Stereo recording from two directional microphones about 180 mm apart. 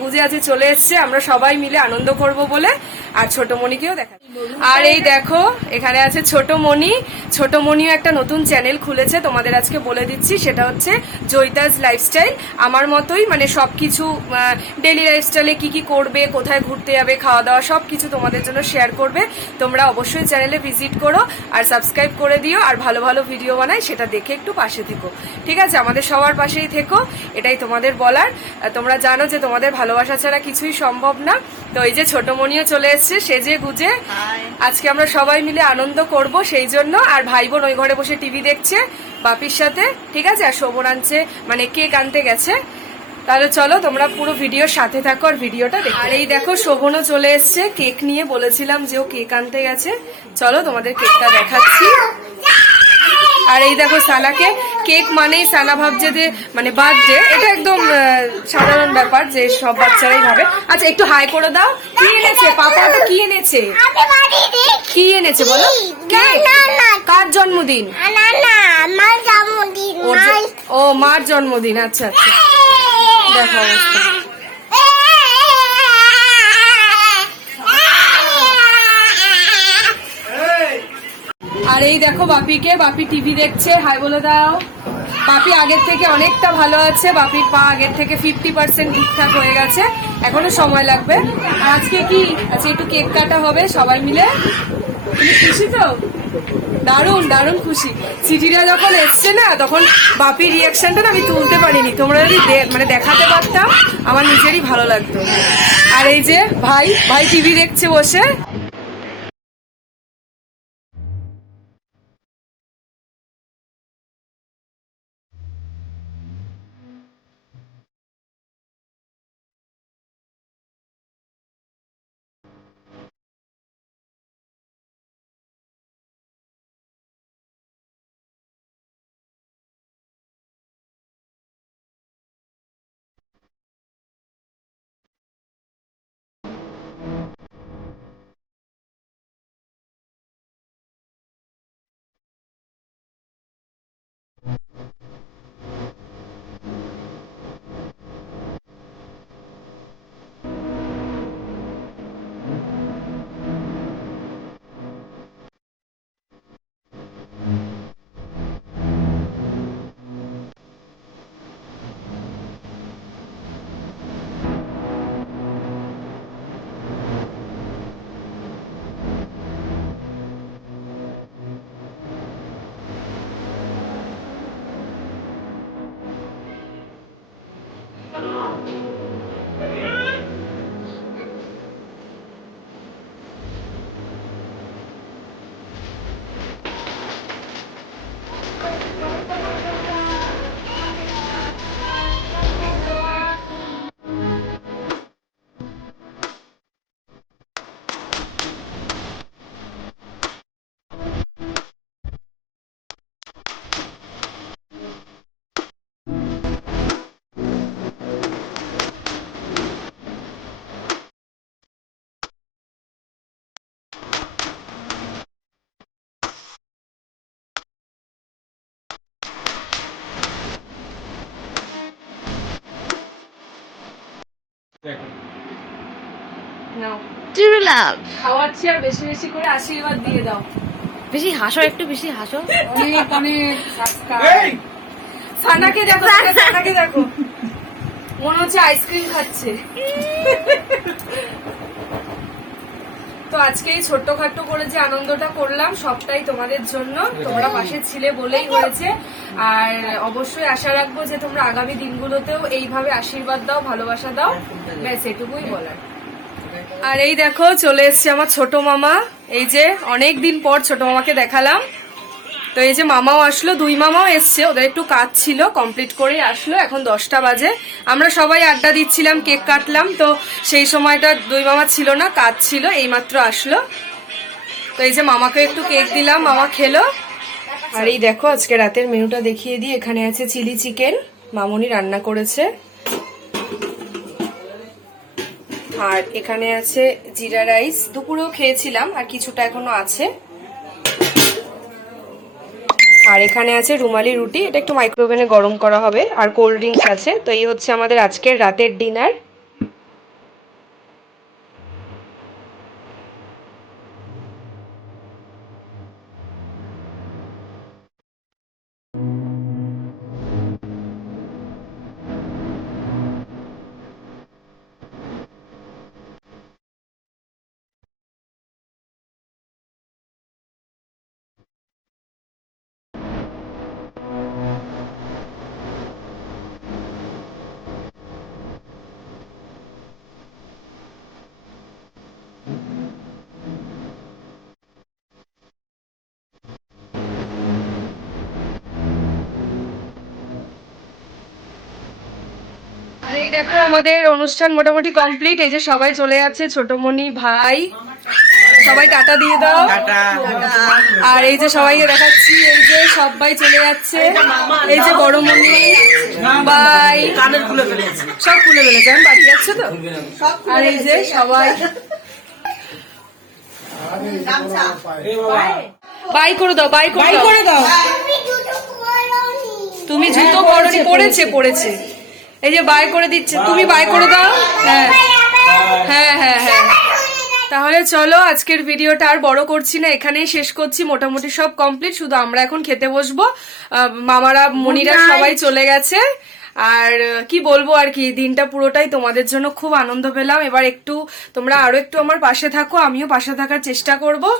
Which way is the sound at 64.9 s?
15° right (ahead or behind).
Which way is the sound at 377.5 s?
Centre (ahead or behind).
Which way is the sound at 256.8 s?
Centre (ahead or behind).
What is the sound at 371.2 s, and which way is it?
A woman's voice, centre (ahead or behind).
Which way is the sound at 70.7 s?
15° right (ahead or behind).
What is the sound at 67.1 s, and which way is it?
A woman's voice, 15° right (ahead or behind).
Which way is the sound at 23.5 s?
15° right (ahead or behind).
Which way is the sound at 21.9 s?
15° right (ahead or behind).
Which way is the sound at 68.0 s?
Centre (ahead or behind).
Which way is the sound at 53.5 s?
Centre (ahead or behind).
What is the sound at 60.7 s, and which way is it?
A woman's voice, 15° left (ahead or behind).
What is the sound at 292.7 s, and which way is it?
A woman's voice, centre (ahead or behind).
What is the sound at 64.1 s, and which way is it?
A woman's voice, 15° left (ahead or behind).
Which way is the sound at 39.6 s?
15° right (ahead or behind).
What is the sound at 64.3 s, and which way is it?
Speech, centre (ahead or behind).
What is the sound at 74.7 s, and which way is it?
Baby cry, 5° left (ahead or behind).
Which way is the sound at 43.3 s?
Centre (ahead or behind).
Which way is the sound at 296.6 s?
Centre (ahead or behind).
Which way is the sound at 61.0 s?
Centre (ahead or behind).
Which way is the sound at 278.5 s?
Centre (ahead or behind).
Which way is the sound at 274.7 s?
Centre (ahead or behind).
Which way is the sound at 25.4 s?
15° right (ahead or behind).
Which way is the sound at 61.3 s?
15° right (ahead or behind).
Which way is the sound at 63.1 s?
20° right (ahead or behind).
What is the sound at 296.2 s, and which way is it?
Speech, 15° left (ahead or behind).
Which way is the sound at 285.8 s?
Centre (ahead or behind).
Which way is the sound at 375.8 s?
Centre (ahead or behind).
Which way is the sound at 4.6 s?
5° right (ahead or behind).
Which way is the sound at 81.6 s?
20° right (ahead or behind).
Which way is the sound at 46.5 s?
15° right (ahead or behind).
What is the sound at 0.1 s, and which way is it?
A woman's voice, 15° right (ahead or behind).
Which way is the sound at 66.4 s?
5° left (ahead or behind).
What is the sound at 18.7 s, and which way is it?
A woman's voice, 15° right (ahead or behind).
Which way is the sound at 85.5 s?
25° right (ahead or behind).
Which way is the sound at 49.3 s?
10° right (ahead or behind).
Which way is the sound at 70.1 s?
Centre (ahead or behind).